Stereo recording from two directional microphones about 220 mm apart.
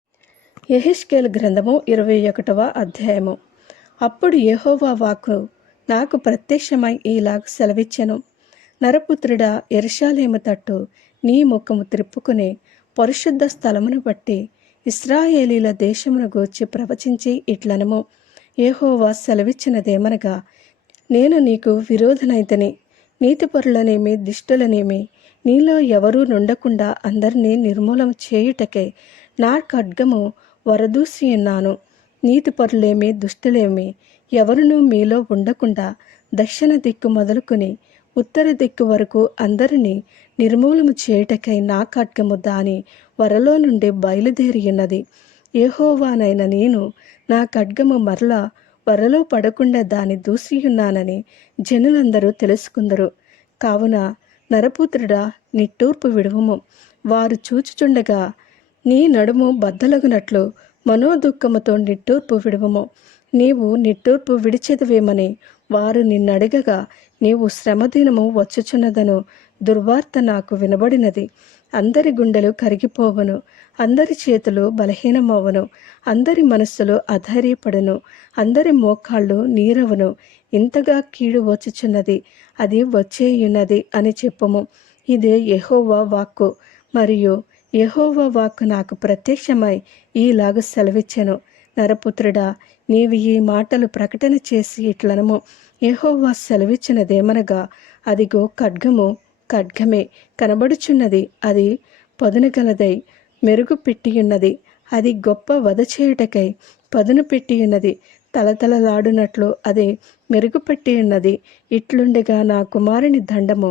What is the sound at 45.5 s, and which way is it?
Speech, 35° left (ahead or behind).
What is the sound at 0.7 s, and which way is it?
Speech, 30° left (ahead or behind).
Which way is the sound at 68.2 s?
40° left (ahead or behind).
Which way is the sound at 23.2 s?
30° left (ahead or behind).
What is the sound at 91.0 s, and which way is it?
A woman's voice, 35° left (ahead or behind).